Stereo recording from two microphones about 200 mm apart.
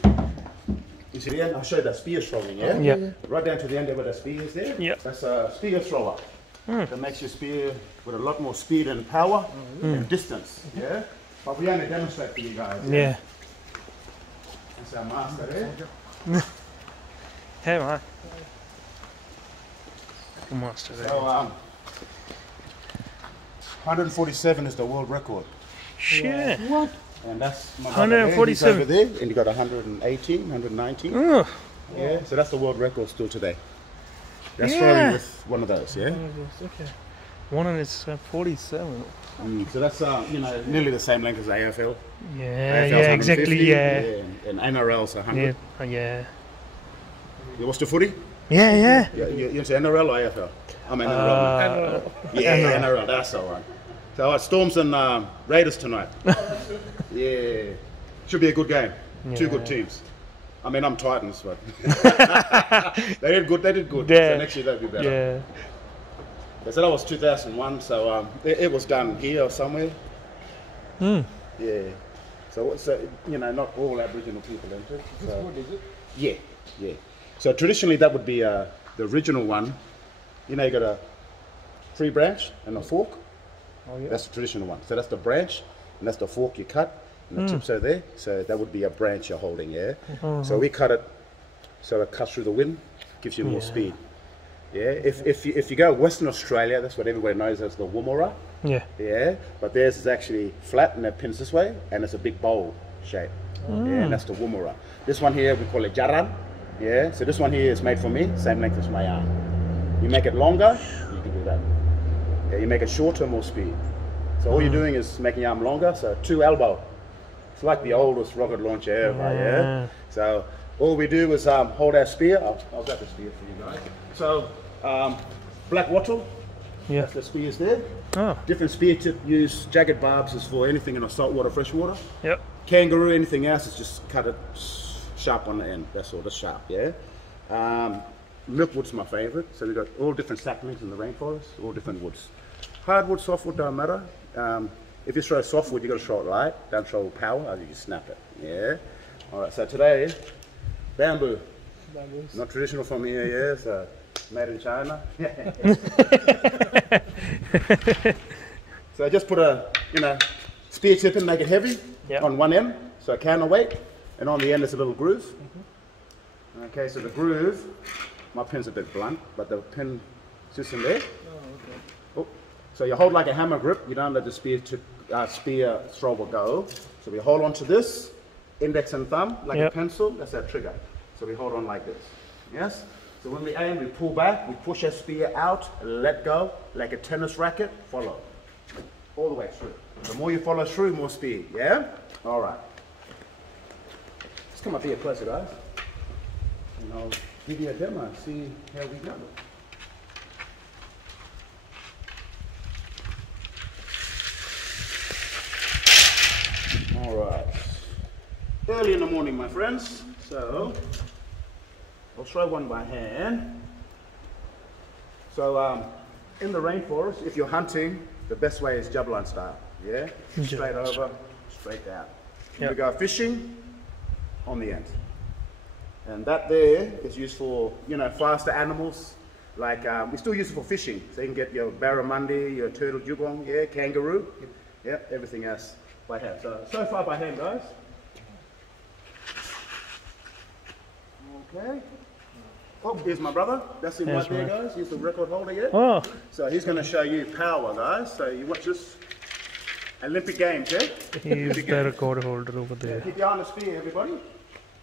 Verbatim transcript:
You see the end? I'll show you that spear throwing, yeah? Yeah. Right down to the end there where the spear is there. Yeah. That's a spear thrower. Mm. That makes your spear with a lot more speed and power mm. and distance, yeah? But we only demonstrate for you guys. Yeah. yeah. That's our master there. Hey man. Master there. So, um, one forty-seven is the world record. Shit. Yeah. What? And that's my one forty-seven over there, and you got one eighteen, one nineteen. Oh. Yeah, so that's the world record still today. That's yeah. throwing with one of those, yeah? Okay. one forty-seven. Mm, so that's, uh, you know, nearly the same length as A F L. Yeah, A F L's yeah, exactly, yeah. yeah. And N R L's one hundred. Yeah, yeah. You watch the footy? Yeah, yeah. yeah you, you say N R L or A F L? I'm N R L. Uh, N R L. Yeah, N R L, that's all right. So uh, Storms and uh, Raiders tonight. Yeah, should be a good game. Yeah. Two good teams. I mean, I'm Titans, but they did good. They did good. Yeah. So next year they'll be better. Yeah. They said that was two thousand one, so um, it, it was done here or somewhere. Hmm. Yeah. So, so you know, not all Aboriginal people entered. So. This wood, is it? Yeah, yeah. So traditionally that would be uh, the original one. You know, you got a tree branch and a fork. Oh, yeah. That's the traditional one. So that's the branch, and that's the fork you cut, and the mm. tips are there. So that would be a branch you're holding, yeah? Mm-hmm. So we cut it so it cuts through the wind, gives you more yeah. speed. Yeah, if, if, you, if you go Western Australia, that's what everybody knows as the Woomera. Yeah. Yeah, but theirs is actually flat and it pins this way, and it's a big bowl shape. Mm. Yeah, and that's the Woomera. This one here, we call it Jaran. Yeah, so this one here is made for me, same length as my arm. You make it longer, you can do that. Yeah, you make it shorter, more speed. So all mm. you're doing is making your arm longer, so two elbow. It's like the oldest rocket launcher ever, yeah? yeah? So all we do is um, hold our spear. I'll, I'll grab the spear for you guys. So um, black wattle, yeah. that's the spears there. Oh. Different spear tip use. Jagged barbs is for anything in a saltwater, freshwater. Yep. Kangaroo, anything else is just cut it sharp on the end. That's all, just sharp, yeah? Um, milkwood's my favorite. So we've got all different saplings in the rainforest, all different woods. Hardwood, softwood don't matter. Um, if you throw softwood, you got to throw it light. Don't throw power, or you just snap it. Yeah. All right. So today, bamboo. Bamboos. Not traditional from here. Yeah. So made in China. So I just put a, you know, spear tip in, make it heavy yep. on one end, so counterweight, and on the end is a little groove. Mm-hmm. Okay. So the groove, my pin's a bit blunt, but the pin sits in there. Oh, okay. So you hold like a hammer grip, you don't let the spear, to, uh, spear thrower go. So we hold on to this, index and thumb, like yep. a pencil, that's our trigger. So we hold on like this, yes? So when we aim, we pull back, we push our spear out, let go, like a tennis racket, follow. All the way through. The more you follow through, more speed, yeah? All right. Let's come up here closer, guys. And I'll give you a demo, see how we go. All right, early in the morning, my friends, so I'll throw one by hand. So um, in the rainforest, if you're hunting, the best way is javelin style, yeah? Straight over, straight down. Yep. We go fishing on the end. And that there is used for, you know, faster animals. Like, um, we still use it for fishing, so you can get your barramundi, your turtle dugong, yeah, kangaroo, yeah, everything else. By hand. So, so far by hand, guys. Okay. Oh, here's my brother. That's him right there, guys. He's the record holder, yeah? Oh. So he's going to show you power, guys. So you watch this. Olympic Games, yeah? He's the record holder over there. Yeah, keep your eye on the spear, everybody.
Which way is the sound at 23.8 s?
15° left (ahead or behind).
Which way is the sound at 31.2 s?
5° right (ahead or behind).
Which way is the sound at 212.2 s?
5° left (ahead or behind).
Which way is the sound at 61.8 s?
15° left (ahead or behind).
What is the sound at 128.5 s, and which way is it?
A man's voice, 45° left (ahead or behind).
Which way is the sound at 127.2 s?
30° left (ahead or behind).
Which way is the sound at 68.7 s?
45° left (ahead or behind).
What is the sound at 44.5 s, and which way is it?
A man's voice, 35° left (ahead or behind).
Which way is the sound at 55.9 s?
10° left (ahead or behind).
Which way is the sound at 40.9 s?
25° left (ahead or behind).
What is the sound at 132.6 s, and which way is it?
A man's voice, 30° left (ahead or behind).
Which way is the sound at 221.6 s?
5° left (ahead or behind).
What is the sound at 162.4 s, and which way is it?
A man's voice, 25° left (ahead or behind).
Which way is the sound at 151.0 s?
15° right (ahead or behind).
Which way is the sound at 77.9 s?
10° left (ahead or behind).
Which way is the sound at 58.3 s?
15° left (ahead or behind).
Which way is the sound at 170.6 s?
20° left (ahead or behind).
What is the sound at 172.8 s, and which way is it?
A man's voice, 25° left (ahead or behind).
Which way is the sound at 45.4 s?
5° left (ahead or behind).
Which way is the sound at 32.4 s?
45° right (ahead or behind).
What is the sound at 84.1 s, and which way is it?
Speech, 20° left (ahead or behind).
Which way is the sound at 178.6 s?
10° left (ahead or behind).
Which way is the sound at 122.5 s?
35° left (ahead or behind).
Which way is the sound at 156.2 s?
35° right (ahead or behind).